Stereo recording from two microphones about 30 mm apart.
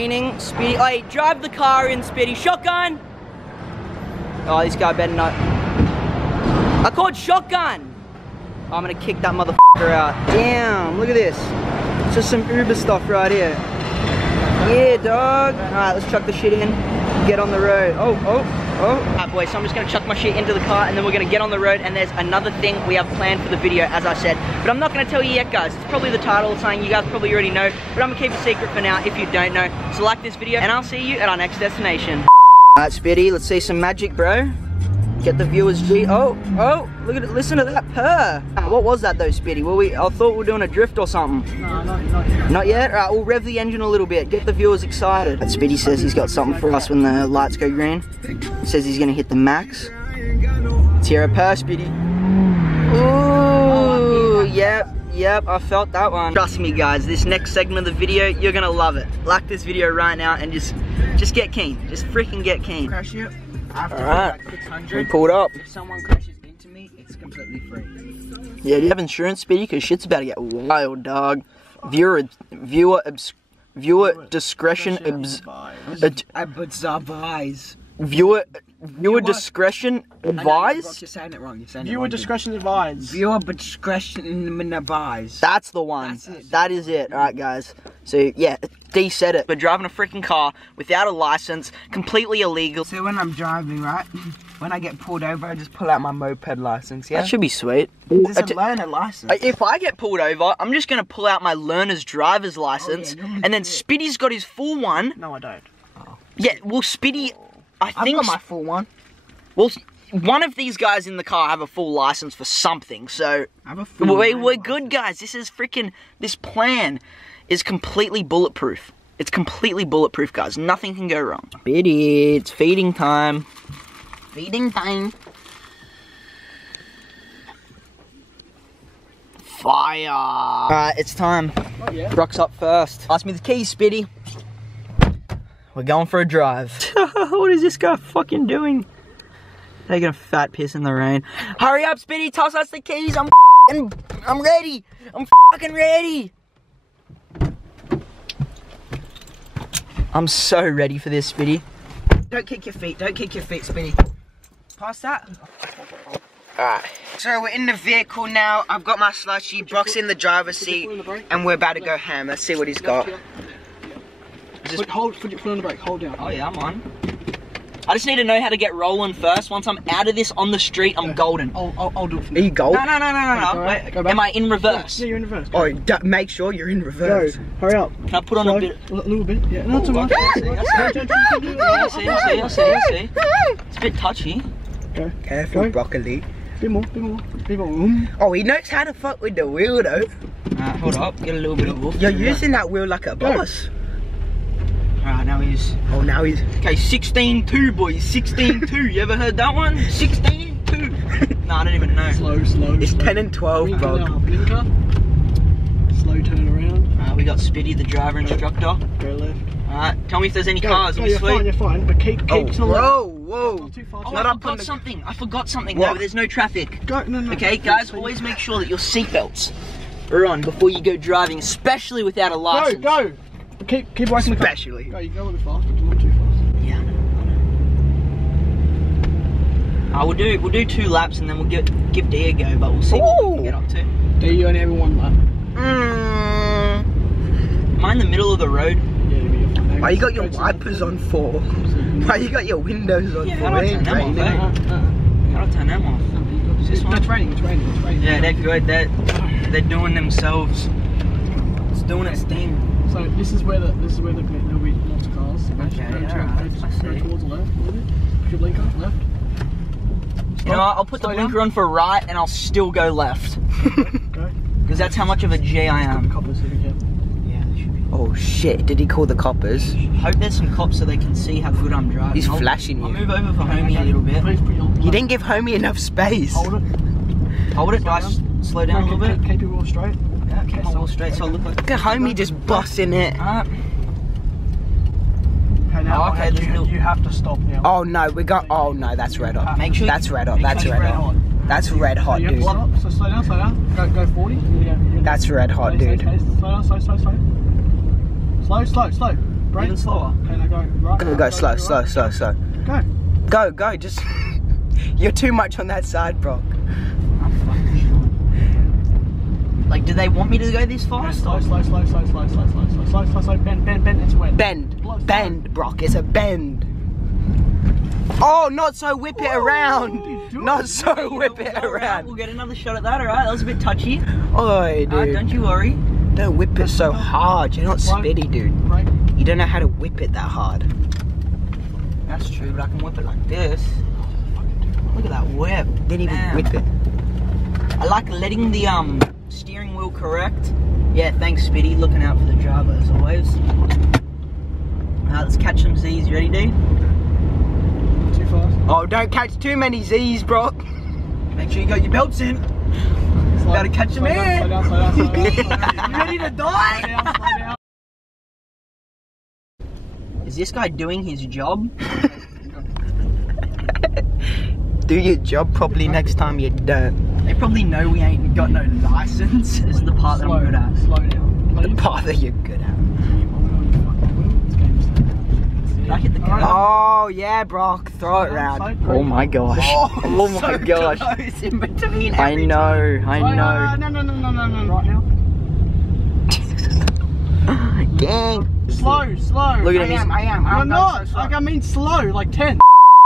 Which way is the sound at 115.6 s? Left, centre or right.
Centre.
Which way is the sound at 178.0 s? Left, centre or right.
Centre.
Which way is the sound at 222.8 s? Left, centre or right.
Left.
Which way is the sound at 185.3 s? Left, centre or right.
Right.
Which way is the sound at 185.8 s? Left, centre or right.
Centre.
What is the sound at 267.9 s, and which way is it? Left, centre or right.
Speech, centre.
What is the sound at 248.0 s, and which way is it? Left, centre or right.
Speech, centre.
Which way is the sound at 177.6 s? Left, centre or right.
Centre.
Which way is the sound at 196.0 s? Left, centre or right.
Right.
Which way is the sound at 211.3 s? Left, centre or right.
Left.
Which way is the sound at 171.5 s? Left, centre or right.
Centre.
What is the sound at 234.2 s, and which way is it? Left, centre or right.
Speech, left.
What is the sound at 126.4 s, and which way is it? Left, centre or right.
Vehicle, centre.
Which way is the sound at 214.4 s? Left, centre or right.
Centre.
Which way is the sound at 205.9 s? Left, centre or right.
Left.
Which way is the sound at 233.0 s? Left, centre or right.
Centre.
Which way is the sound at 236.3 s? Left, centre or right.
Centre.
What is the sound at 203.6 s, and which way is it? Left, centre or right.
A man's voice, centre.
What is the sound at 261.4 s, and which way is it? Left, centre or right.
Speech, centre.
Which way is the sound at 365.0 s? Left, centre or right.
Centre.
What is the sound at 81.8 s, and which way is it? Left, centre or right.
Speech, centre.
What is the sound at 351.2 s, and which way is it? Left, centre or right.
Speech, centre.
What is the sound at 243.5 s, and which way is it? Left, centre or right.
Speech, centre.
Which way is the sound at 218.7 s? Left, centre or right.
Centre.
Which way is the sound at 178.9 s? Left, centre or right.
Left.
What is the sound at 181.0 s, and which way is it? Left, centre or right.
Speech, centre.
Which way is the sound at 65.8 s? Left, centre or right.
Centre.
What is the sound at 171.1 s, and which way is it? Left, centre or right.
Speech, centre.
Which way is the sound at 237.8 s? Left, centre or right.
Centre.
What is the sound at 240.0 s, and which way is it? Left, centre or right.
Speech, right.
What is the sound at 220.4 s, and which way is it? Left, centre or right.
Speech, left.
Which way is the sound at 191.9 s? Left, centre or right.
Right.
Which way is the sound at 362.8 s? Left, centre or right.
Centre.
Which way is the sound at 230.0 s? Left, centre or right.
Centre.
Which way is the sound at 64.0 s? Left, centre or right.
Centre.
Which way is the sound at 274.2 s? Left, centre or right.
Centre.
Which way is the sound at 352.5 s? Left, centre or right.
Centre.